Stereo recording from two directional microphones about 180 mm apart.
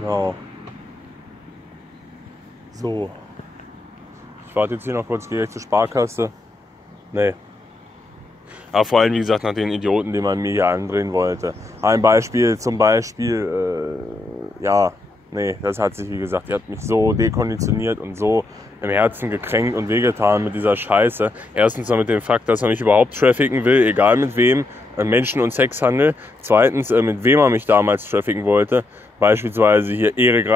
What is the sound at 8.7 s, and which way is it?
Speech, centre (ahead or behind).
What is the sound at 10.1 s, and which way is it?
Speech, 20° right (ahead or behind).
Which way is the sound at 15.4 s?
15° right (ahead or behind).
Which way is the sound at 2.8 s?
25° right (ahead or behind).